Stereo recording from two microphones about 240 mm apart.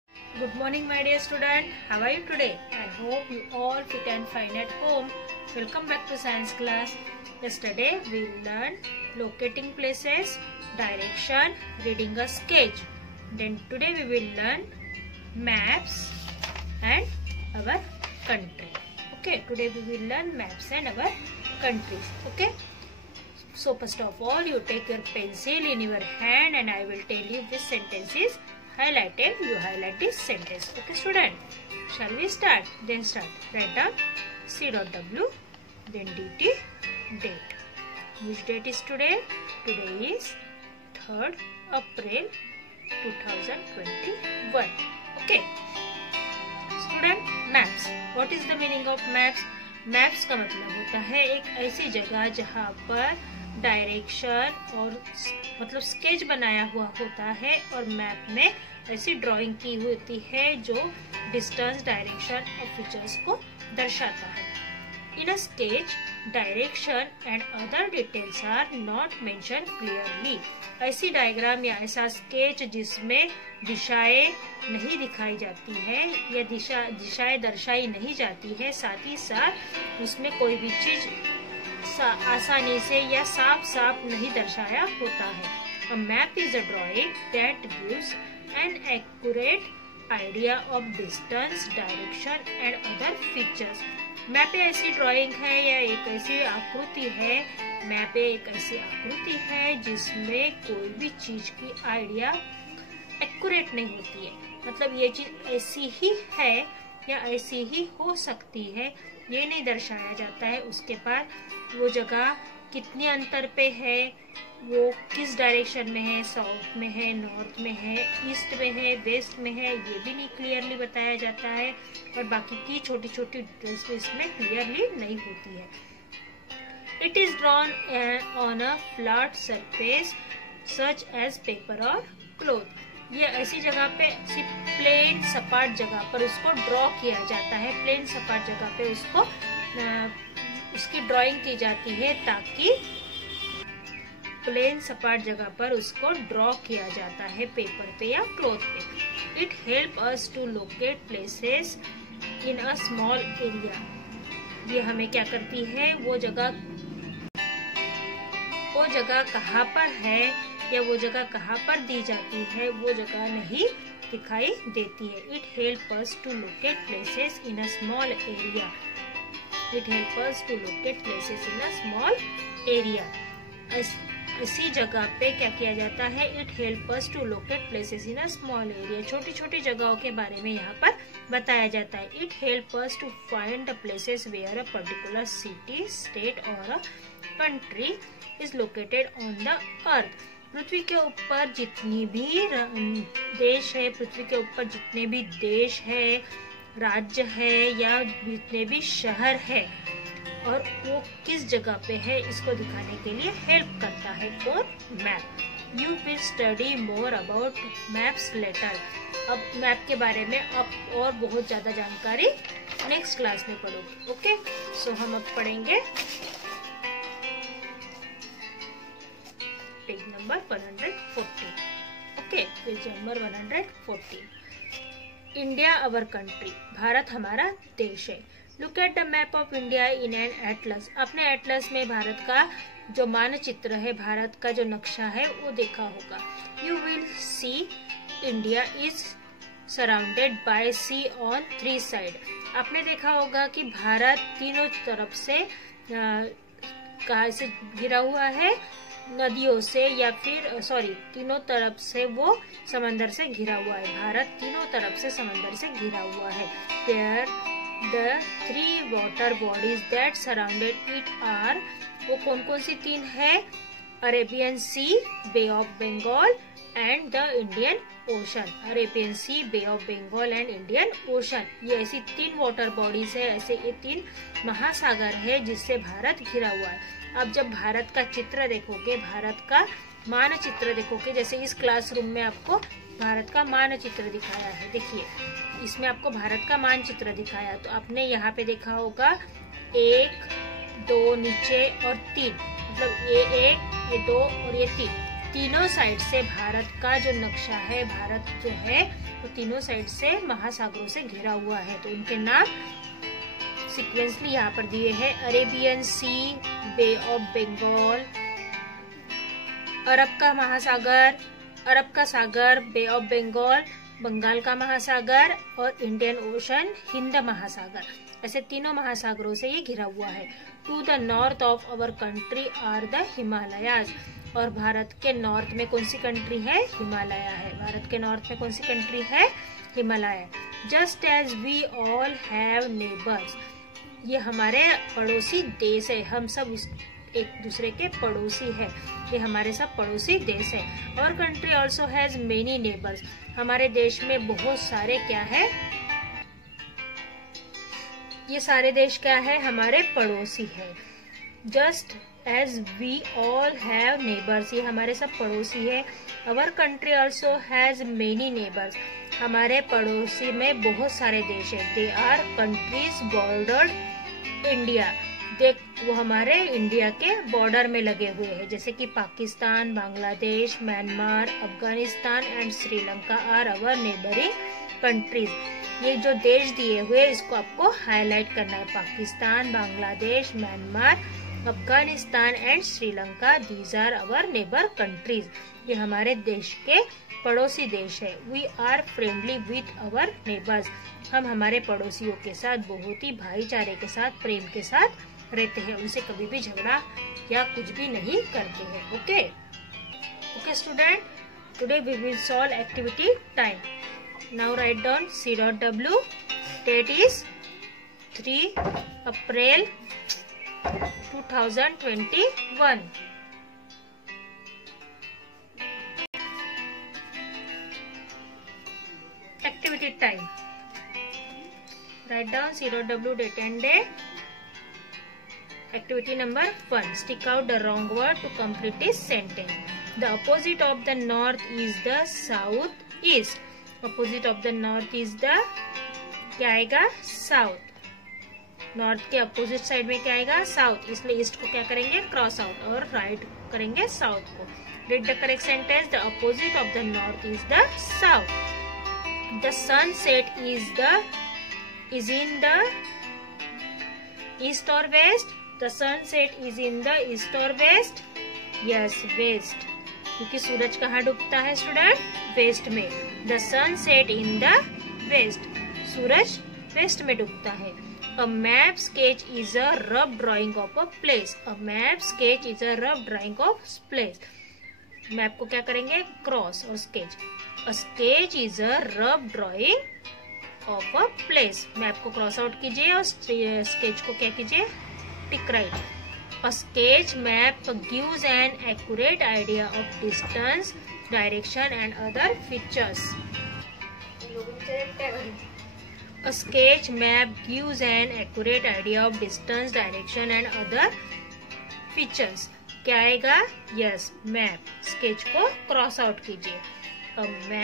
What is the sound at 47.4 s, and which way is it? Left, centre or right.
A woman's voice, right.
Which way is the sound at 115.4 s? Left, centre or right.
Right.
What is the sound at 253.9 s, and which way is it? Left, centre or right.
Speech, right.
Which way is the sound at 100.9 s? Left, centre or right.
Right.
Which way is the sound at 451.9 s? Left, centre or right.
Right.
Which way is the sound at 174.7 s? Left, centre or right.
Right.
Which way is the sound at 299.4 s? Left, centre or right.
Right.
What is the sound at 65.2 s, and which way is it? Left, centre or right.
A woman's voice, right.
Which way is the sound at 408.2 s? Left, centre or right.
Right.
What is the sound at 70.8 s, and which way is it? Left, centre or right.
Speech, right.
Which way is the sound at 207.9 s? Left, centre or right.
Right.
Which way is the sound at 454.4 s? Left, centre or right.
Right.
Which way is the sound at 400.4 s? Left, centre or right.
Right.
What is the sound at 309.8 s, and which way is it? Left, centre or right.
A woman's voice, right.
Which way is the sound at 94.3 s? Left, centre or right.
Right.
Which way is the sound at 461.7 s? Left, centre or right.
Right.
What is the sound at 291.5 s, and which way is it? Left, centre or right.
A woman's voice, right.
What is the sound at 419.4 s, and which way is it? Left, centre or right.
Music, right.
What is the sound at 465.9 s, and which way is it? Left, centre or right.
A woman's voice, right.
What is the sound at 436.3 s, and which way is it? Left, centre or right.
Speech, right.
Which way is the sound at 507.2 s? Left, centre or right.
Right.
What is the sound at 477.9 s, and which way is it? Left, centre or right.
A woman's voice, right.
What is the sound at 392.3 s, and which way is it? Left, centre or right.
A woman's voice, right.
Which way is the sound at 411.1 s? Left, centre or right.
Right.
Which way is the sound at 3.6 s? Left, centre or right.
Right.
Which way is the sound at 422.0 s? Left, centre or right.
Right.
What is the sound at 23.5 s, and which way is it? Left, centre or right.
A woman's voice, right.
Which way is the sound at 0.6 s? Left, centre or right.
Right.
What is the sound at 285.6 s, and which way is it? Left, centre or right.
A woman's voice, right.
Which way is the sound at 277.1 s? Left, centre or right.
Right.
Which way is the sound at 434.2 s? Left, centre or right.
Right.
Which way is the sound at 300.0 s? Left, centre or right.
Right.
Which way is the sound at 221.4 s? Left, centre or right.
Centre.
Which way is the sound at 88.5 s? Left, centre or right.
Right.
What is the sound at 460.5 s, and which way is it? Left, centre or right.
A woman's voice, right.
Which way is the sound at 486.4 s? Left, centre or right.
Right.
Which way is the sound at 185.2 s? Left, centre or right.
Right.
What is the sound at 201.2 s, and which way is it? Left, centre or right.
Speech, right.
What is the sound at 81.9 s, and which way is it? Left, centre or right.
Speech, right.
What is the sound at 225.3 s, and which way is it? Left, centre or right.
Speech, right.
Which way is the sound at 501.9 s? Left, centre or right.
Right.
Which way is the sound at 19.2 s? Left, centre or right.
Right.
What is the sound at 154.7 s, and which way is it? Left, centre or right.
A woman's voice, right.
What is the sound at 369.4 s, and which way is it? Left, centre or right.
A woman's voice, right.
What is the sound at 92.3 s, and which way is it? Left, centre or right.
Music, right.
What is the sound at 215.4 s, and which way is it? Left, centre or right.
Speech, right.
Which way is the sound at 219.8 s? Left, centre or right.
Right.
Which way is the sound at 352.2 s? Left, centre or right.
Right.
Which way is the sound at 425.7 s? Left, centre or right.
Right.